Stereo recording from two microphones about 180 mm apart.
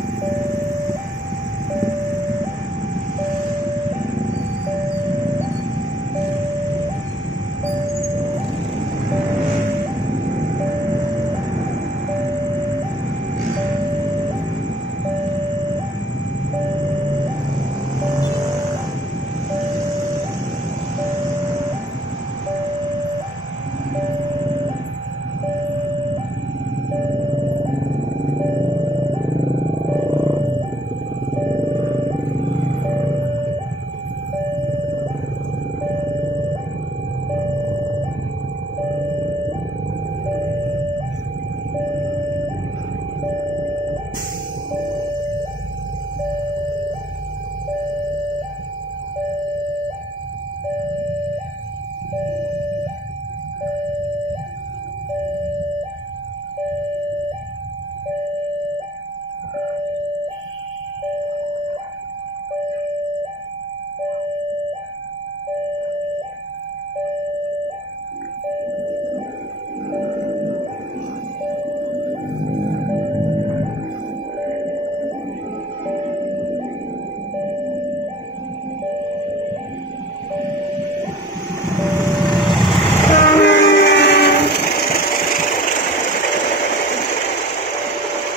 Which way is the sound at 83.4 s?
70° left (ahead or behind).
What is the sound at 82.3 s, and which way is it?
Vehicle, centre (ahead or behind).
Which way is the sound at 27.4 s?
25° right (ahead or behind).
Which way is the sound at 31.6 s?
25° right (ahead or behind).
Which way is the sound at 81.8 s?
20° right (ahead or behind).